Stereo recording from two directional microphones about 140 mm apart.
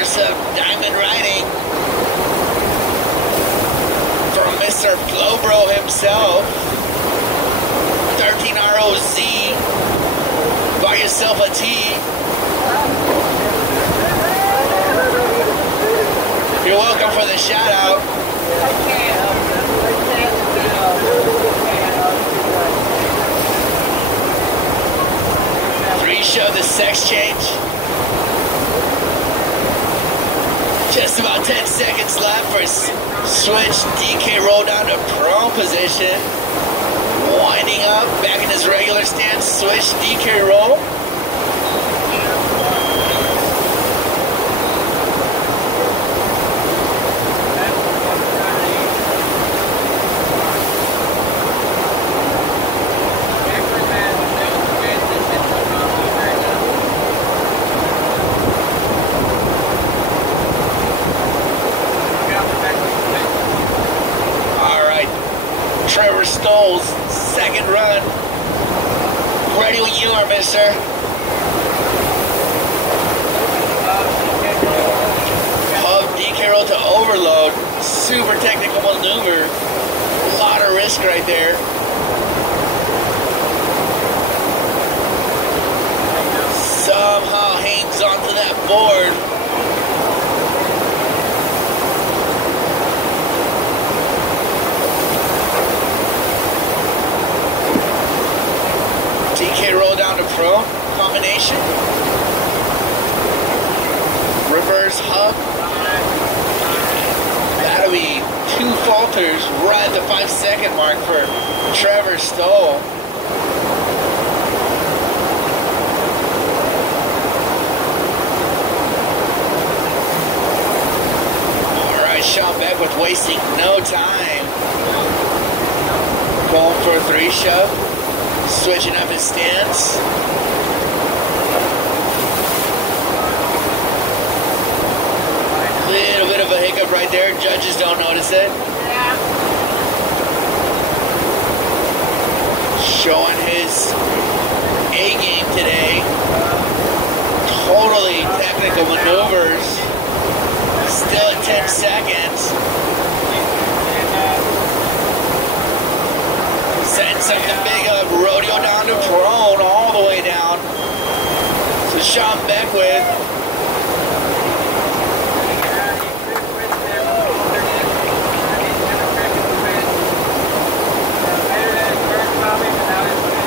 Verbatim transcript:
Some diamond riding from Mister Flowbro himself. thirteen R O Z. Buy yourself a tea. You're welcome for the shout out. Three show the sex change. Just about ten seconds left for switch. D K roll down to prone position. Winding up, back in his regular stance. Switch D K roll. Trevor Stoll's second run. Ready when you are, mister. Hub D K roll to overload. Super technical maneuver. A lot of risk right there. Somehow hangs onto that board. D K roll down to pro combination. Reverse hub. That'll be two falters right at the five second mark for Trevor Stoll. Alright, Sean Beckwith wasting no time. Going for a three shove. Switching up his stance. Little bit of a hiccup right there. Judges don't notice it. Yeah. Showing his A game today. Totally technical maneuvers. Still at ten seconds. Setting something big up, rodeo down to prone, all the way down. So Sean Beckwith.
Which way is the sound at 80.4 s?
55° right (ahead or behind).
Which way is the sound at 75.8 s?
55° right (ahead or behind).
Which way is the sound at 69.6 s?
55° right (ahead or behind).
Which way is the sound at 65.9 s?
55° right (ahead or behind).